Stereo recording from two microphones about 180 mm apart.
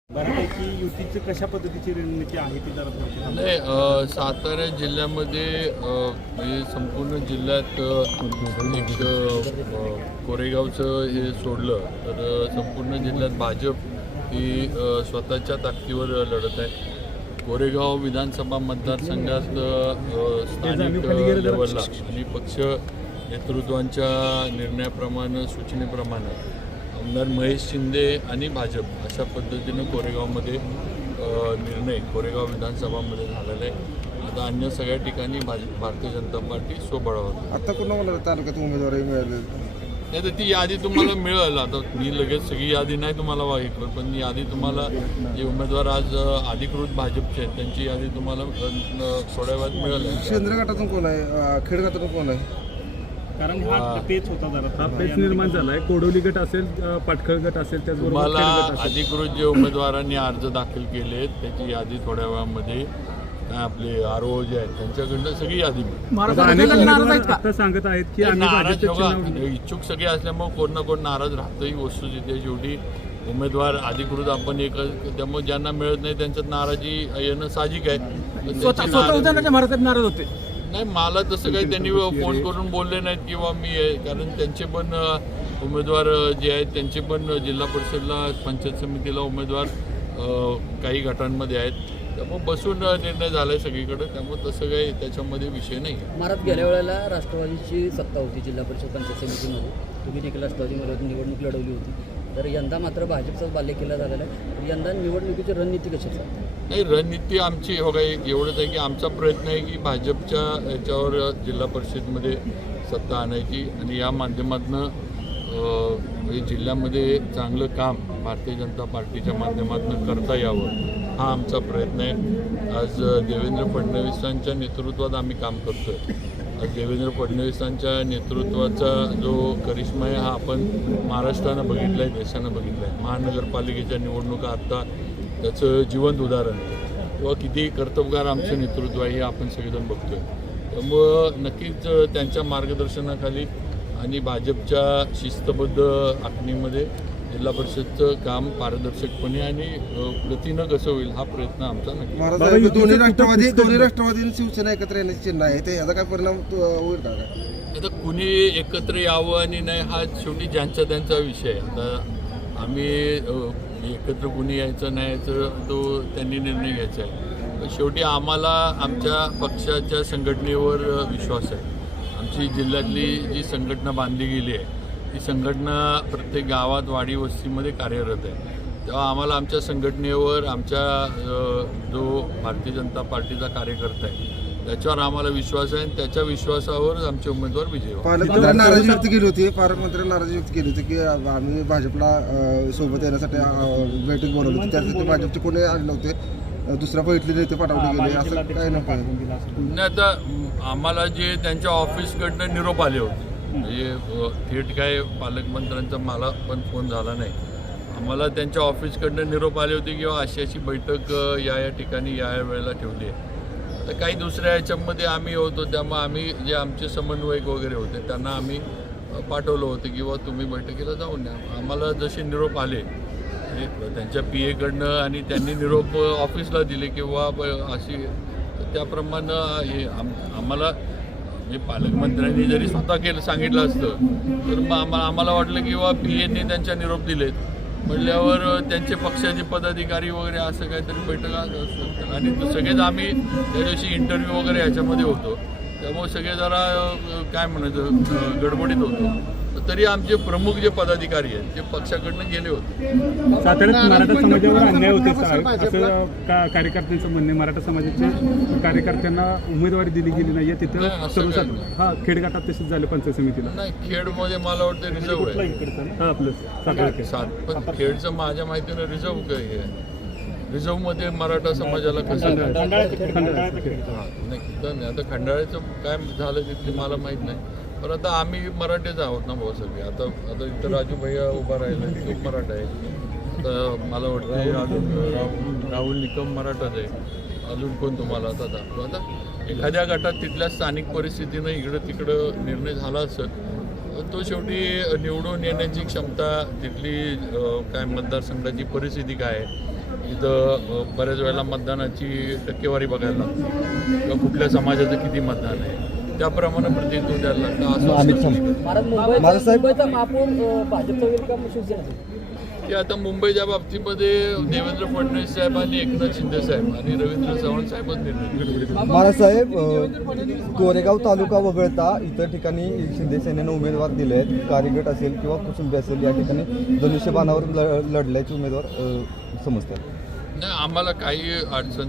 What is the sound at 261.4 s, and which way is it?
A man's voice, 60° left (ahead or behind).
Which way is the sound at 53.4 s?
60° left (ahead or behind).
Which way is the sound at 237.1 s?
Centre (ahead or behind).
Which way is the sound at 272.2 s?
45° left (ahead or behind).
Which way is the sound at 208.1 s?
Centre (ahead or behind).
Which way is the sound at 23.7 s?
Centre (ahead or behind).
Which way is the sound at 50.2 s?
70° right (ahead or behind).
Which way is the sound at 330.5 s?
Centre (ahead or behind).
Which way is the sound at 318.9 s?
25° left (ahead or behind).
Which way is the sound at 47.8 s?
Centre (ahead or behind).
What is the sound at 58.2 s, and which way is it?
A man's voice, centre (ahead or behind).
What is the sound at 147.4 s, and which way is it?
Speech, centre (ahead or behind).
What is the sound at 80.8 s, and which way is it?
A man's voice, centre (ahead or behind).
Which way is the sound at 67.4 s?
60° left (ahead or behind).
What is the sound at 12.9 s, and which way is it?
Speech, 35° right (ahead or behind).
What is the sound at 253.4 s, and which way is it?
Speech, 55° left (ahead or behind).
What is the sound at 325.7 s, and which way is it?
A man's voice, 25° left (ahead or behind).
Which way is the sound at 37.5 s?
85° right.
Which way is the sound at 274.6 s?
Centre (ahead or behind).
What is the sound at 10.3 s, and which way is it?
Speech, 5° right (ahead or behind).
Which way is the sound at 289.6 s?
10° right (ahead or behind).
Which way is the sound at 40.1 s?
5° right (ahead or behind).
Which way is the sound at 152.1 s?
85° right.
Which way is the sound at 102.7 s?
55° left (ahead or behind).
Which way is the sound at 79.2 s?
20° right (ahead or behind).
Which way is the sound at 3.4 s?
Centre (ahead or behind).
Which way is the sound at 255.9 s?
60° left (ahead or behind).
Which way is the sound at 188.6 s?
90° right.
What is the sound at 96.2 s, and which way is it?
Speech, 50° left (ahead or behind).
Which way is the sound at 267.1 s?
Centre (ahead or behind).